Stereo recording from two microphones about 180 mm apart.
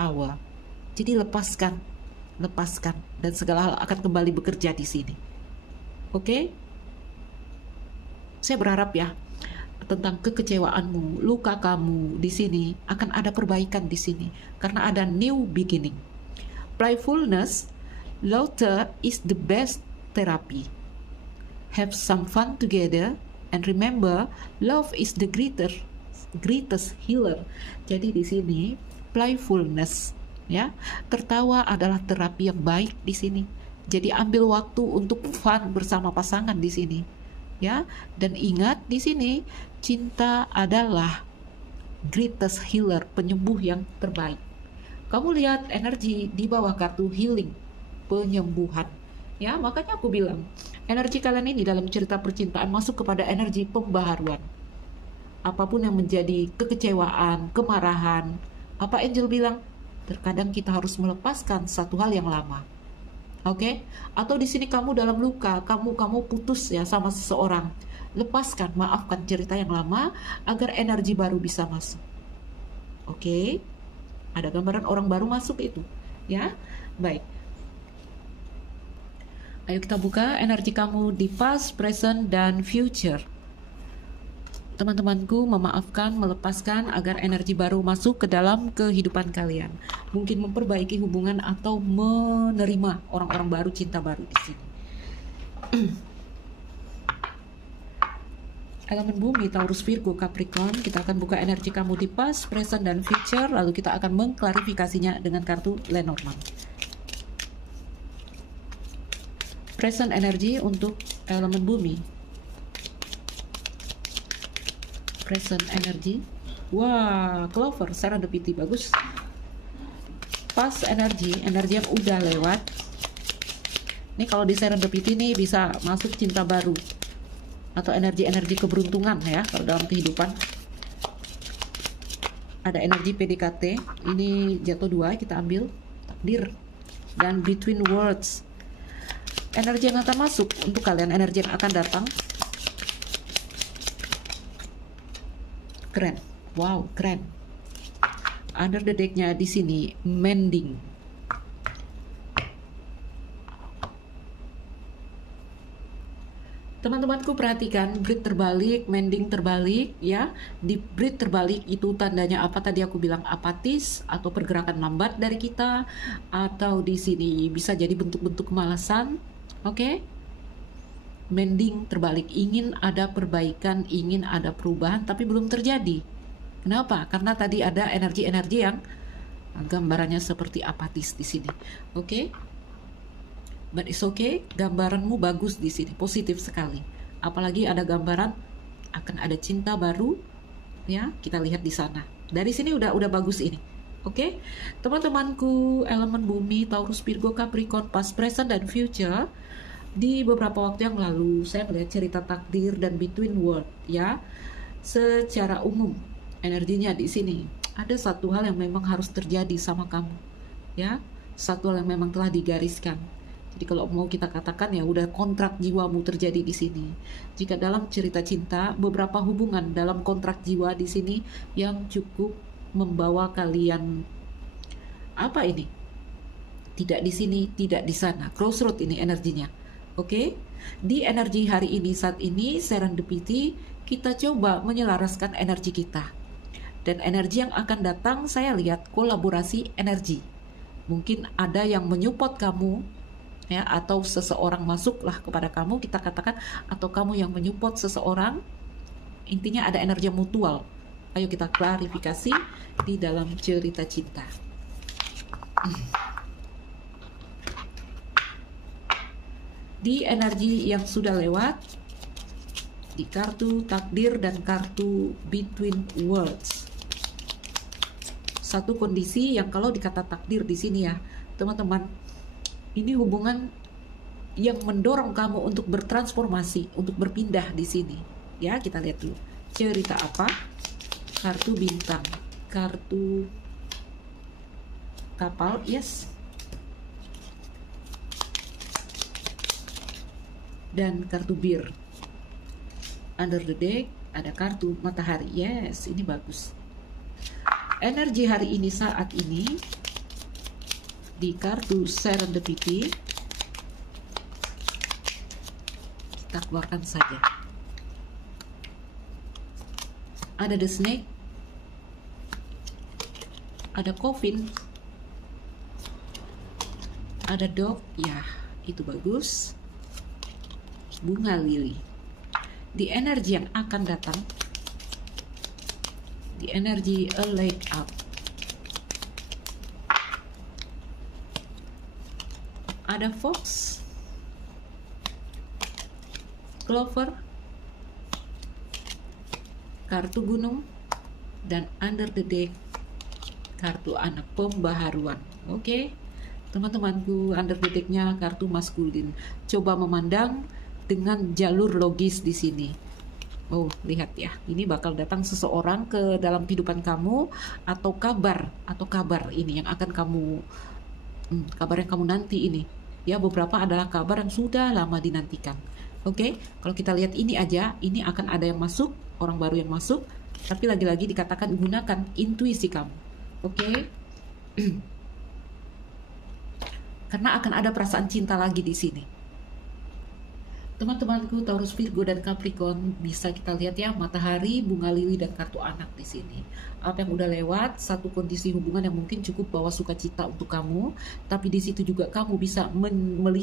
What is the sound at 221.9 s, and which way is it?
Speech, 90° right.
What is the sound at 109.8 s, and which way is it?
Speech, 60° right (ahead or behind).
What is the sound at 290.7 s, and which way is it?
Speech, 60° right (ahead or behind).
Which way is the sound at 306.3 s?
55° right (ahead or behind).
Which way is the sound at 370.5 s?
55° right (ahead or behind).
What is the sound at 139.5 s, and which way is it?
A woman's voice, 65° right (ahead or behind).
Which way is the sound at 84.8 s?
70° right (ahead or behind).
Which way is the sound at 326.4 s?
60° right (ahead or behind).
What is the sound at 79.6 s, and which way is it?
A woman's voice, 55° right (ahead or behind).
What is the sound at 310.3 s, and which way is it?
A woman's voice, 60° right (ahead or behind).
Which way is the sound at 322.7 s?
55° right (ahead or behind).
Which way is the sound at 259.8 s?
65° right (ahead or behind).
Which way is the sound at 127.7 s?
70° right (ahead or behind).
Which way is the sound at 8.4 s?
60° right (ahead or behind).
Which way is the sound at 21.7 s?
60° right (ahead or behind).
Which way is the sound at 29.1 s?
55° right (ahead or behind).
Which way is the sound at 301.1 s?
65° right (ahead or behind).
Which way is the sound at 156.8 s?
55° right (ahead or behind).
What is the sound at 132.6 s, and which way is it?
Speech, 65° right (ahead or behind).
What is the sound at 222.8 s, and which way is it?
Speech, 70° right (ahead or behind).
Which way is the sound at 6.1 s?
60° right (ahead or behind).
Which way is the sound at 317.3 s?
60° right (ahead or behind).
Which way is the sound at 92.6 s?
50° right (ahead or behind).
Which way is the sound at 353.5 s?
55° right (ahead or behind).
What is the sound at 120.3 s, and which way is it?
Speech, 60° right (ahead or behind).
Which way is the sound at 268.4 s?
60° right (ahead or behind).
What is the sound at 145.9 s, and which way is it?
Speech, 65° right (ahead or behind).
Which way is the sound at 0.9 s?
50° right (ahead or behind).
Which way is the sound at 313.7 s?
60° right (ahead or behind).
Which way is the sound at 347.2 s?
65° right (ahead or behind).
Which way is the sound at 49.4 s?
55° right (ahead or behind).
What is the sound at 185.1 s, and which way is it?
A woman's voice, 60° right (ahead or behind).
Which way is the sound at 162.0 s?
65° right (ahead or behind).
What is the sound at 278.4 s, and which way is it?
Speech, 60° right (ahead or behind).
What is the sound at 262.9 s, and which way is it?
A woman's voice, 65° right (ahead or behind).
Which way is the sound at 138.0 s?
65° right (ahead or behind).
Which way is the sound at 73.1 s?
50° right (ahead or behind).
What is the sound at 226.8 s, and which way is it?
Speech, 65° right (ahead or behind).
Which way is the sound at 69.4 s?
50° right (ahead or behind).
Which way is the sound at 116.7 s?
60° right (ahead or behind).